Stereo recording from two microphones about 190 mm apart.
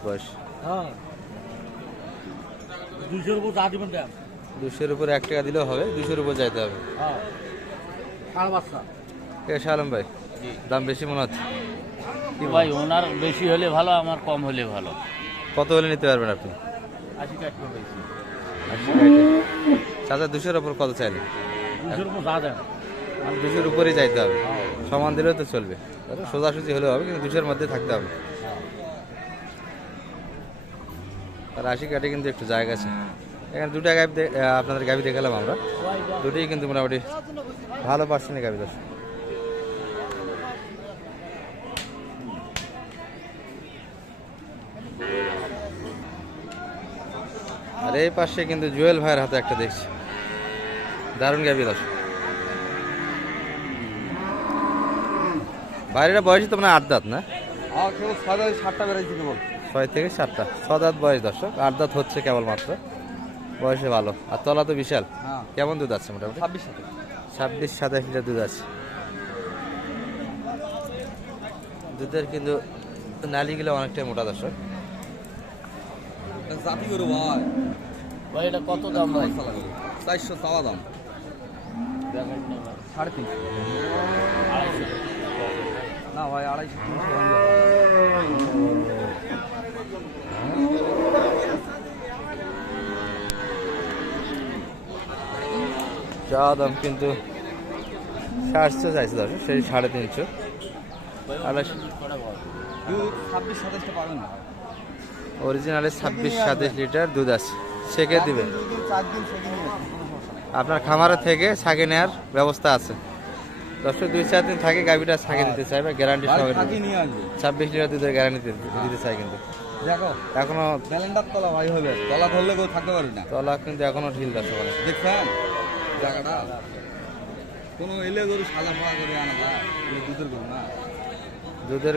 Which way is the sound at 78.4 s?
25° right (ahead or behind).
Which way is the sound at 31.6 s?
Centre (ahead or behind).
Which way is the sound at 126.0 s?
50° right (ahead or behind).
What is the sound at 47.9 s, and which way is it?
Speech, centre (ahead or behind).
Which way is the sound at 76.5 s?
30° left (ahead or behind).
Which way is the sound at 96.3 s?
10° right (ahead or behind).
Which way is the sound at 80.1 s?
60° left (ahead or behind).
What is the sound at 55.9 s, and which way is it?
Speech, 5° right (ahead or behind).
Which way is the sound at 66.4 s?
Centre (ahead or behind).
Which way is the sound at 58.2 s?
5° left (ahead or behind).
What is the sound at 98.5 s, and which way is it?
Speech, 15° right (ahead or behind).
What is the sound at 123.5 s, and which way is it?
A man's voice, centre (ahead or behind).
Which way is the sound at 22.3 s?
5° right (ahead or behind).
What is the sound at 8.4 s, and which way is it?
Speech, 60° right (ahead or behind).